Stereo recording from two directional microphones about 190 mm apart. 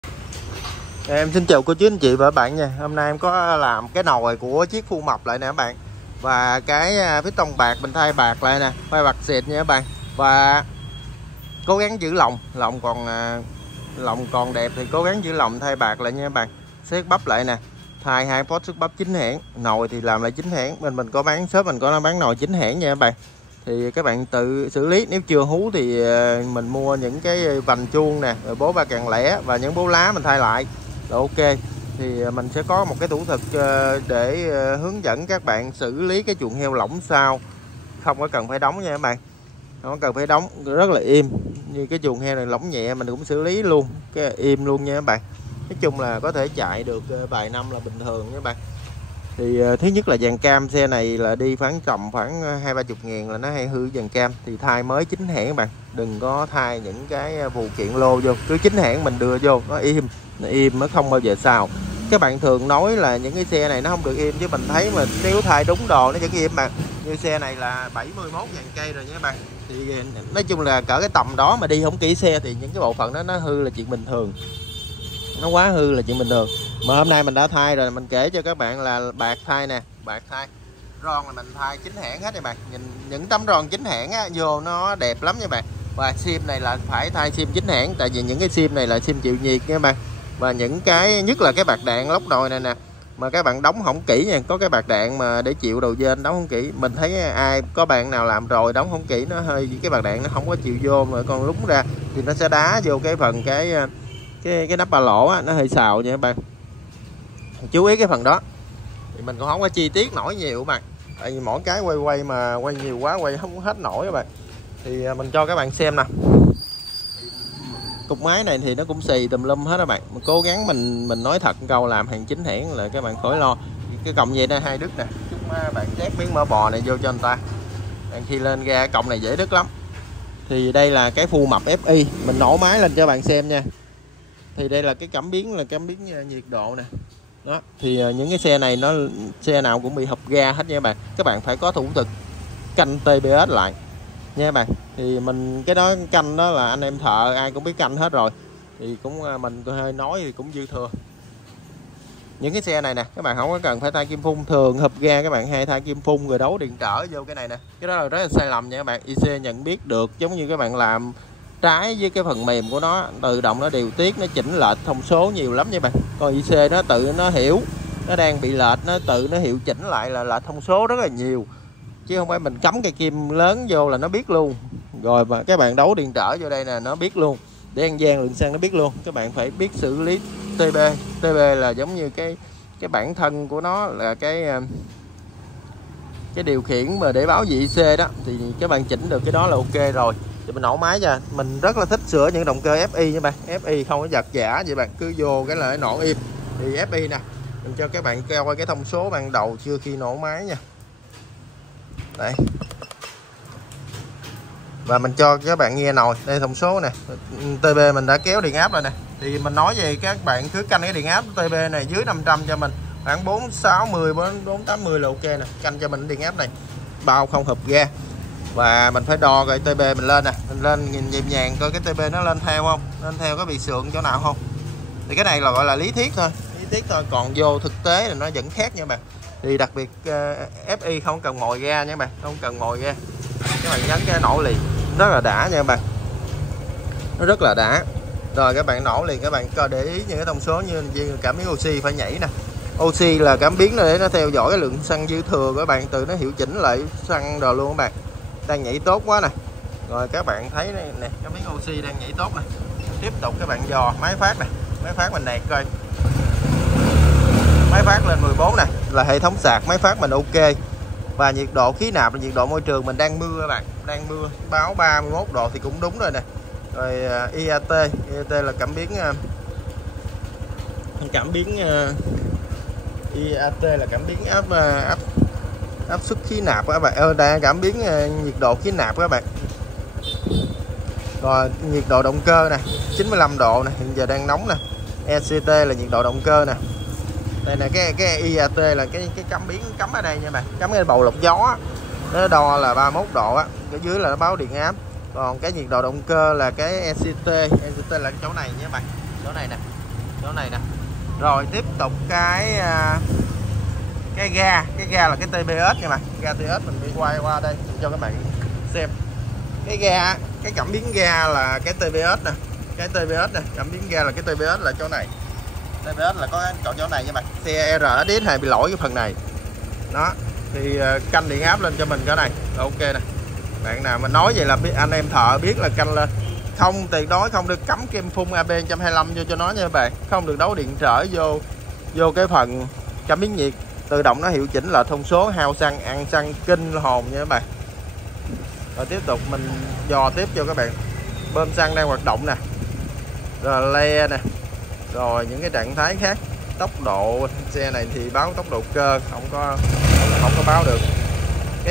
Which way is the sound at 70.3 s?
25° left (ahead or behind).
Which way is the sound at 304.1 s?
10° left (ahead or behind).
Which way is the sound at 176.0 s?
20° left (ahead or behind).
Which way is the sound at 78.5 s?
25° left (ahead or behind).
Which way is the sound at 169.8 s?
15° left (ahead or behind).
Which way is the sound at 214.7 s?
30° left (ahead or behind).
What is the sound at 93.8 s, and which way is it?
Speech, 25° left (ahead or behind).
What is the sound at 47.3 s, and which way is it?
Speech, 35° left (ahead or behind).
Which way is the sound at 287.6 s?
20° left (ahead or behind).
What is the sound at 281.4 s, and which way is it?
Speech, 20° left (ahead or behind).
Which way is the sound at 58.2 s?
20° left (ahead or behind).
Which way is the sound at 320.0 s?
15° left (ahead or behind).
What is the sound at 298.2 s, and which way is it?
Speech, centre (ahead or behind).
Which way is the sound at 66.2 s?
20° left (ahead or behind).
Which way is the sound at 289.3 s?
5° right (ahead or behind).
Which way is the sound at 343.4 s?
10° left (ahead or behind).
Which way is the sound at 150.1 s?
30° left (ahead or behind).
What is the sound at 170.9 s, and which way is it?
Speech, 20° left (ahead or behind).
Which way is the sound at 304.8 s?
10° left (ahead or behind).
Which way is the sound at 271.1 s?
30° left (ahead or behind).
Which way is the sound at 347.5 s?
15° left (ahead or behind).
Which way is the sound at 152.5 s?
20° left (ahead or behind).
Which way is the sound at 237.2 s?
20° left (ahead or behind).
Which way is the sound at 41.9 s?
30° left (ahead or behind).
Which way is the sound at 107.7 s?
25° left (ahead or behind).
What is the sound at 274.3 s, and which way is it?
Speech, 30° left (ahead or behind).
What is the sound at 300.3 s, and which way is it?
Speech, centre (ahead or behind).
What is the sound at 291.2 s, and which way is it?
Speech, 10° left (ahead or behind).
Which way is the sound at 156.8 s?
20° left (ahead or behind).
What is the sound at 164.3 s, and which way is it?
Speech, 30° left (ahead or behind).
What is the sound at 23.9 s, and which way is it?
Speech, 25° left (ahead or behind).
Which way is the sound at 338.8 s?
10° left (ahead or behind).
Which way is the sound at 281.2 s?
15° left (ahead or behind).